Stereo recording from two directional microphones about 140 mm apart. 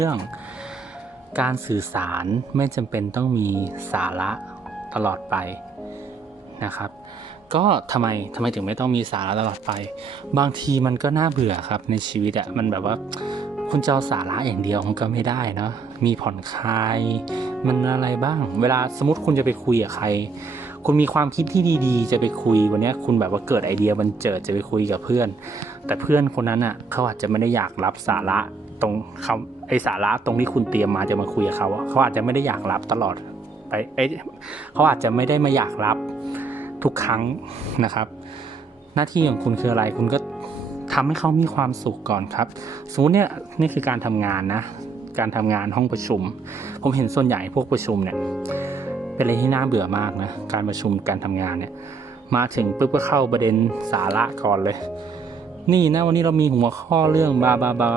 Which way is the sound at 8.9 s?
35° right (ahead or behind).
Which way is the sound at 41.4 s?
25° right (ahead or behind).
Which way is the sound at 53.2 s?
30° right (ahead or behind).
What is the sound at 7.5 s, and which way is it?
Speech, 40° right (ahead or behind).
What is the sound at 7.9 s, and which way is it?
Speech, 25° right (ahead or behind).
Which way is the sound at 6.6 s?
15° right (ahead or behind).